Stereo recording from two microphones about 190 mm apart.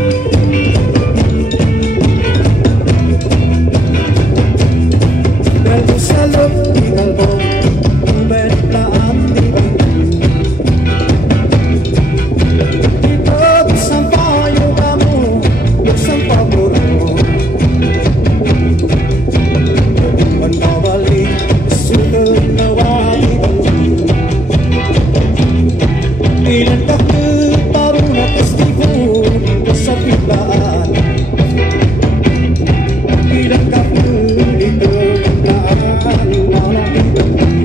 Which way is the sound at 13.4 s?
50° left (ahead or behind).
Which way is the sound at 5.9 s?
45° left (ahead or behind).